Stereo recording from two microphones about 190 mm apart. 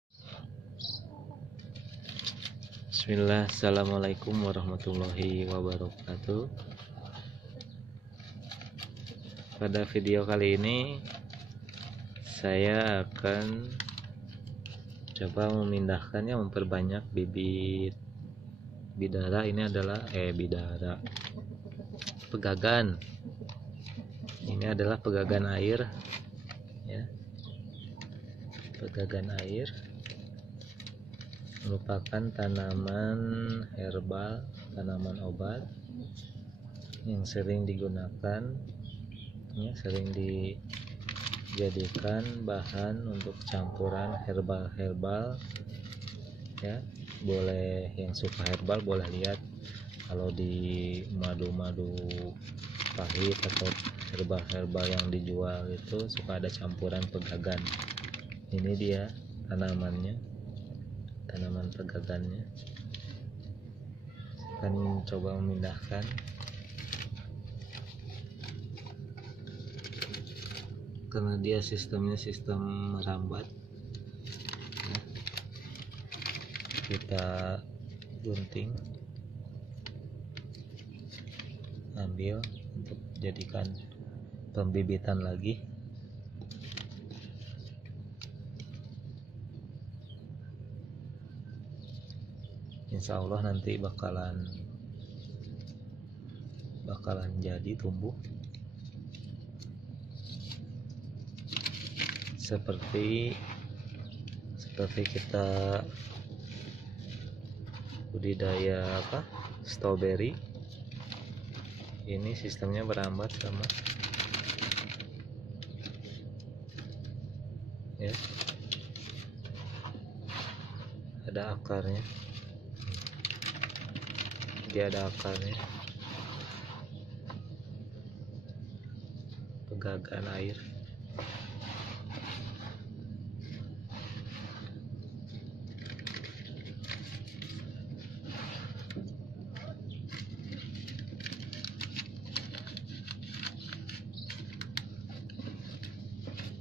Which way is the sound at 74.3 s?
60° left (ahead or behind).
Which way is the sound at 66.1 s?
45° left (ahead or behind).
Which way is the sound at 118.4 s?
35° left (ahead or behind).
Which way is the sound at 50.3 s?
Centre (ahead or behind).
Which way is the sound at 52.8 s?
30° left (ahead or behind).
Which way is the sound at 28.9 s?
5° left (ahead or behind).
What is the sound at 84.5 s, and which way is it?
Speech, 5° right (ahead or behind).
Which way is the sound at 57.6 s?
30° left (ahead or behind).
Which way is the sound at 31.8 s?
Centre (ahead or behind).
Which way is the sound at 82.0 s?
5° right (ahead or behind).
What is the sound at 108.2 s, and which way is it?
Speech, centre (ahead or behind).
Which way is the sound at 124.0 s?
35° left (ahead or behind).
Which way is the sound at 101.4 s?
50° left (ahead or behind).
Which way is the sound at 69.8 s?
55° left (ahead or behind).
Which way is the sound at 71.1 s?
10° right (ahead or behind).